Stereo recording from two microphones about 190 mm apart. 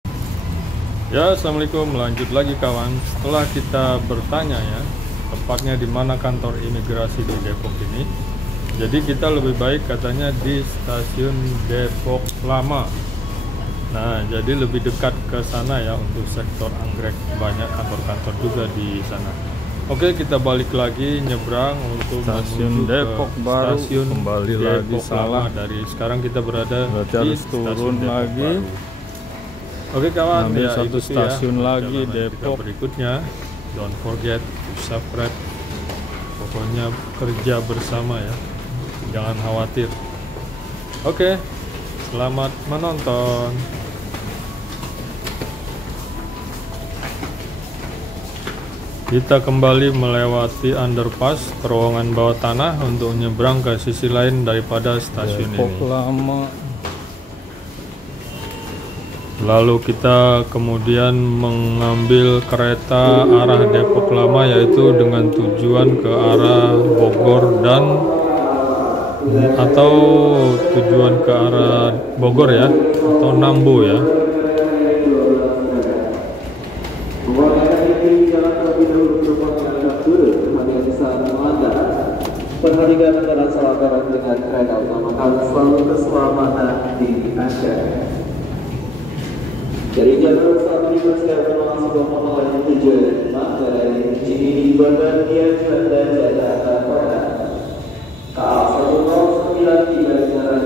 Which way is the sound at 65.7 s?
5° right (ahead or behind).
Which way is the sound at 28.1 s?
10° left (ahead or behind).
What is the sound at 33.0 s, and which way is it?
Speech, 5° right (ahead or behind).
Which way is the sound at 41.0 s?
10° right (ahead or behind).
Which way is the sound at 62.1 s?
5° right (ahead or behind).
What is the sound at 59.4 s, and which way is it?
Speech, 10° right (ahead or behind).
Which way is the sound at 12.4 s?
10° right (ahead or behind).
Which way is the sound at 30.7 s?
25° left (ahead or behind).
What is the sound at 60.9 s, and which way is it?
Speech, 5° right (ahead or behind).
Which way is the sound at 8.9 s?
5° right (ahead or behind).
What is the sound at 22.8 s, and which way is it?
Speech, 10° right (ahead or behind).